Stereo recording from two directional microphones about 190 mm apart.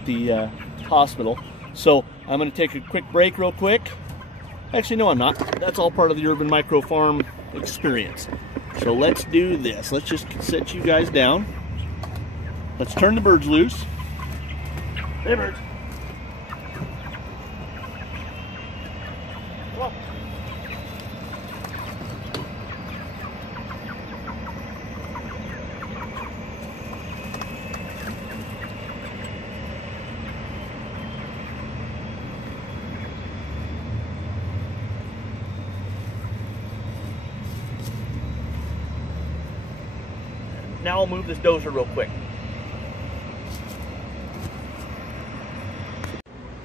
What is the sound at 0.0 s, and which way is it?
Speech, 30° left (ahead or behind).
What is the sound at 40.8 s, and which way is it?
Speech, 10° left (ahead or behind).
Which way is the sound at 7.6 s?
45° left (ahead or behind).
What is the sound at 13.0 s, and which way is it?
Speech, 40° left (ahead or behind).